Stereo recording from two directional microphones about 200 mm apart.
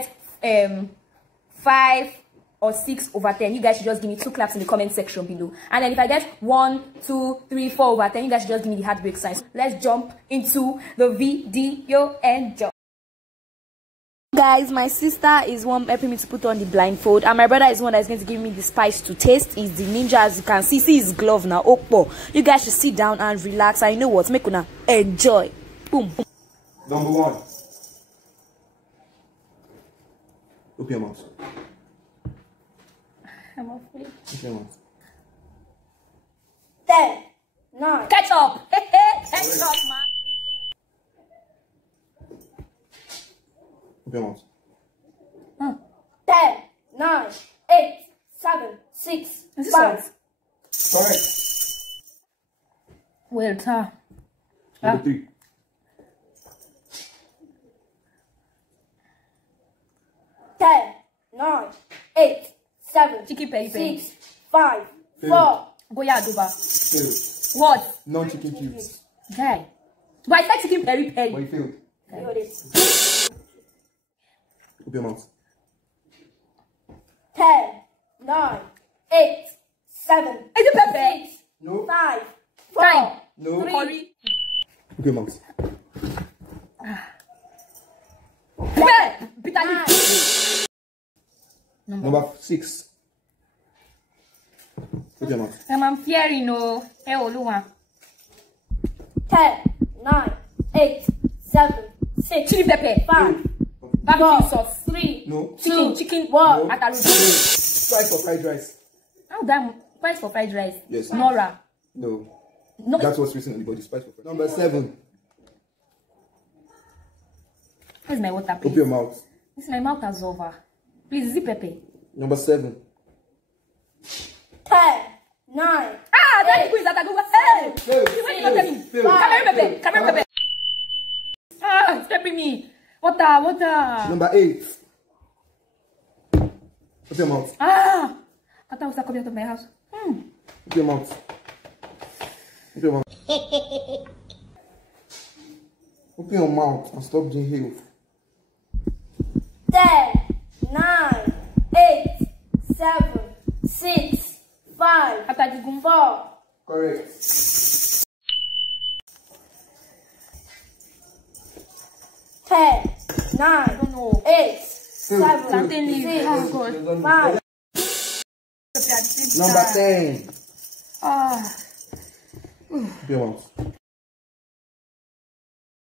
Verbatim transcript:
um five or six over ten, you guys should just give me two claps in the comment section below. And then if I get one, two, three, four over ten, you guys should just give me the heartbreak signs. Let's jump into the video and jump. Guys, my sister is one helping me to put on the blindfold, and my brother is one that is going to give me the spice to taste. Is the ninja, as you can see. See his glove now. Oh, you guys should sit down and relax. And you know what? Make una enjoy. Boom. Number one. Open your mouth. I'm afraid. Open your mouth. Ten. Nine. Catch up. Catch up, man. Open your mouth. Huh. Ten. Nine. Eight. Seven. Six. Five. Correct. Well, sir. Number ah. three. Ten, nine, eight, seven, chicken peri peri. Six, five, Fail. four. Goya adoba. What? Non-chicken cubes. Okay. But I said chicken peri peri. But you failed. Okay. Open your mouth. Ten, nine, eight, seven. Is it pepper? Six, no. Five, four. Time. No. Three. Open your mouth. Number, Number six. Put your mouth. I'm fearing no. Ten, nine, eight, seven, six, chili pepper, five, barbecue sauce, three, no, chicken, chicken, one, no. Price for fried rice. How damn price for fried rice? Yes. Nora. No. No. That's what's written on the body. Spice for fried. Number seven. Where's my water, please? Open your mouth. This my mouth is over. Please, is it pepper? Number seven. Ten, nine. Ah, that is that I go. Hey, hey, come here, pepper. Come here, pepper. Ah, it's peppering me. Water, water. Number eight. Open your mouth. Ah, I thought I was coming out of my house. Hmm. Open your mouth. Open your mouth. Open your mouth and stop doing heel. Ten, nine, eight, seven, six, five, four. Correct. Ten, nine, eight, seven, six, five. Number ten. Ah. Open your mouth.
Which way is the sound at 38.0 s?
5° left (ahead or behind).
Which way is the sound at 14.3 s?
15° right (ahead or behind).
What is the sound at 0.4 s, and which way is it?
A woman's voice, centre (ahead or behind).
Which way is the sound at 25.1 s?
15° right (ahead or behind).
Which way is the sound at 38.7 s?
5° left (ahead or behind).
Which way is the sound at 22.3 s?
5° right (ahead or behind).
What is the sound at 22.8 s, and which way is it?
A woman's voice, 15° right (ahead or behind).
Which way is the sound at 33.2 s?
Centre (ahead or behind).